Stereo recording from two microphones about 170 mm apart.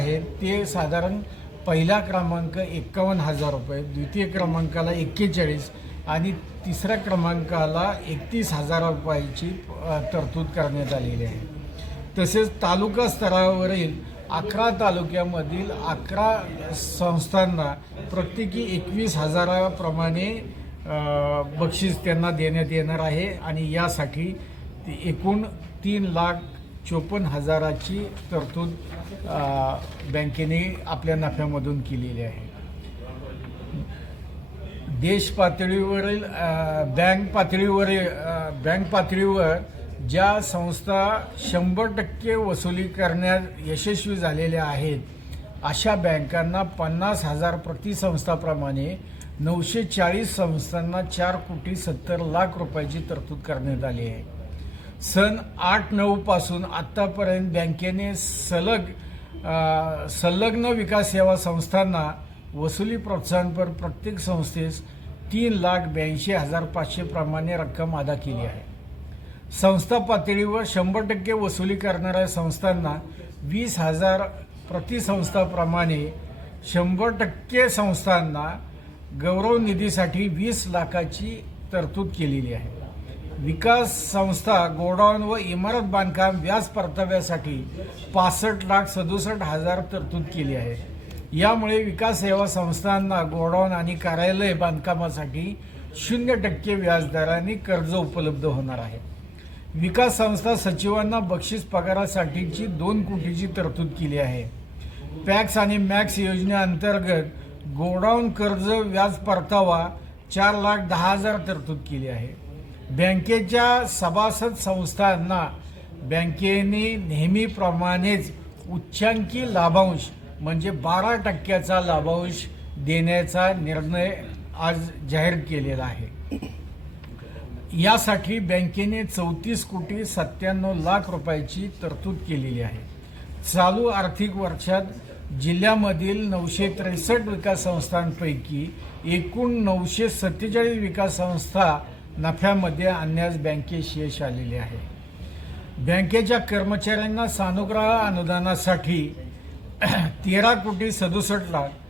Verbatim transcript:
आहे ते साधारण पहिला क्रमांक एक्कावन्न हजार रुपये, द्वितीय क्रमांकाला एक्केचाळीस आणि तिसऱ्या क्रमांकाला एकतीस हजार रुपयाची तरतूद करण्यात आलेली आहे. तसेच तालुका स्तरावरील अकरा तालुक्यामधील अकरा संस्थांना प्रत्येकी एकवीस हजाराप्रमाणे बक्षीस त्यांना देण्यात येणार आहे आणि यासाठी एकूण तीन लाख चोपन्न हजाराची तरतूद बँकेने आपल्या नफ्यामधून केलेली आहे. देश पातळीवरील बँक पातळीवरील बँक पातळीवर ज्या संस्था शंभर टक्के वसुली करण्यात यशस्वी झालेल्या आहेत अशा बँकांना पन्नास हजार प्रतिसंस्थाप्रमाणे नऊशे चाळीस संस्थांना चार कोटी सत्तर लाख रुपयाची तरतूद करण्यात आली आहे. सन आठ नऊ पासून आत्तापर्यंत बँकेने सलग संलग्न विकास सेवा संस्थांना वसुली प्रोत्साहनपर प्रत्येक संस्थेस तीन लाख ब्याऐंशी हजार पाचशे प्रमाणे रक्कम अदा केली आहे. संस्था पातळीवर शंभर टक्के वसुली करणाऱ्या संस्थांना वीस हजार प्रतिसंस्थाप्रमाणे शंभर टक्के संस्थांना गौरव निधीसाठी वीस लाखाची तरतूद केलेली आहे. विकास संस्था गोडाऊन व इमारत बांधकाम व्याज परताव्यासाठी पासष्ट लाख सदुसष्ट हजार तरतूद केली आहे. यामुळे विकास सेवा संस्थांना गोडाऊन आणि कार्यालय बांधकामासाठी शून्य टक्के व्याजदराने कर्ज उपलब्ध होणार आहे. विकास संस्था सचिवांना बक्षीस पगारासाठीची दोन कोटीची तरतूद केली आहे. पॅक्स आणि मॅक्स योजनेअंतर्गत गोडाऊन कर्ज व्याज परतावा चार लाख दहा हजार तरतूद केली आहे. बँकेच्या सभासद संस्थांना बँकेने नेहमीप्रमाणेच उच्चांकी लाभांश म्हणजे बारा टक्क्याचा लाभांश देण्याचा निर्णय आज जाहीर केलेला आहे. यासाठी बँकेने चौतीस कोटी सत्त्याण्णव लाख रुपयाची तरतूद केलेली आहे. चालू आर्थिक वर्षात जिल्ह्यामधील नऊशे त्रेसष्ट विकास संस्थांपैकी एकूण नऊशे सत्तेचाळीस विकास संस्था नफ्यामध्ये आणण्यास बँकेस यश आलेले आहे. बँकेच्या कर्मचाऱ्यांना सानुग्रह अनुदानासाठी तेरा कोटी सदुसष्ट लाख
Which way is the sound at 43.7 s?
10° left (ahead or behind).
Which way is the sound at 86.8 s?
10° left (ahead or behind).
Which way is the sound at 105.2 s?
10° left (ahead or behind).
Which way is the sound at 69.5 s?
10° left (ahead or behind).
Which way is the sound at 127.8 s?
10° left (ahead or behind).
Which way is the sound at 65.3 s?
10° left (ahead or behind).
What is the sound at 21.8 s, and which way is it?
Speech, 10° left (ahead or behind).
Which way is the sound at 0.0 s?
10° left (ahead or behind).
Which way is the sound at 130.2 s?
10° left (ahead or behind).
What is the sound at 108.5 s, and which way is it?
A man's voice, 15° left (ahead or behind).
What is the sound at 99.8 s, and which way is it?
A man's voice, 15° left (ahead or behind).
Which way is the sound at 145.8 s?
10° left (ahead or behind).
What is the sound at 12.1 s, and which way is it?
A man's voice, 10° left (ahead or behind).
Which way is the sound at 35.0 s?
10° left (ahead or behind).